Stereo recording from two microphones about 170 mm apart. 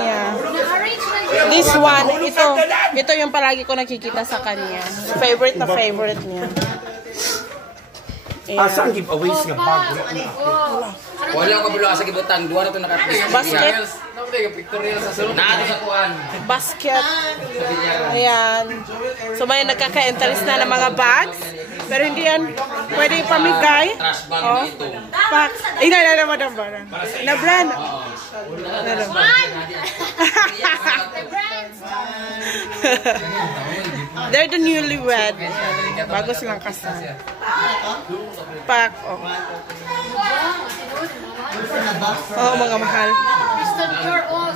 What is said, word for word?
Yeah. This one, ito, ito yung palagi ko nakikita sa kanya. Favorite na favorite niya. Yeah. Asa ang giveaways ng bag? Wala ko bilo sa gibutan, duwa na to naka-basket. Basket. Nato sa kuan. Basket. Ayan. So may nagkaka-interest na ng mga bags, pero hindi yan pwede pamigay. Trash bag oh. Dito. Pak. Ina na naman ang barang. Na brand. They're the newlywed. Bago silang kasal. Pak. Oh. Oh, mga mahal.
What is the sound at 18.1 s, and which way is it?
Speech, 25° left (ahead or behind).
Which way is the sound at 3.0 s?
10° left (ahead or behind).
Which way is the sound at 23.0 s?
5° left (ahead or behind).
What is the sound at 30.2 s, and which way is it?
A woman's voice, 15° left (ahead or behind).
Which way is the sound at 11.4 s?
65° left (ahead or behind).